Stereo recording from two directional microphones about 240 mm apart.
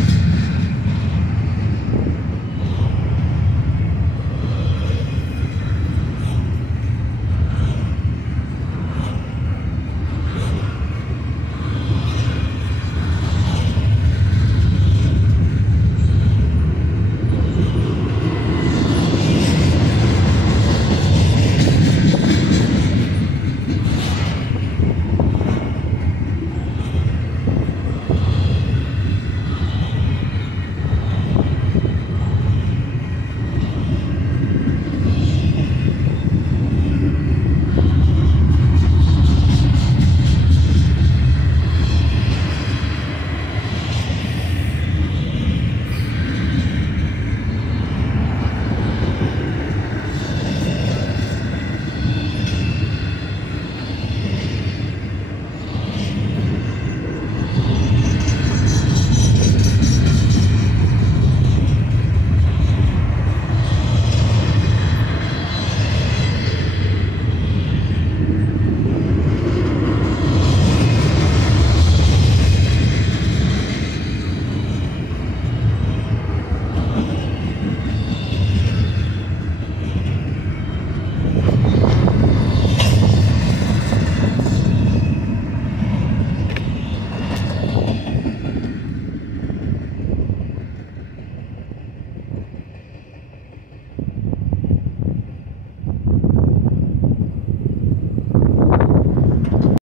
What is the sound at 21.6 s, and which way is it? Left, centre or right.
Train, left.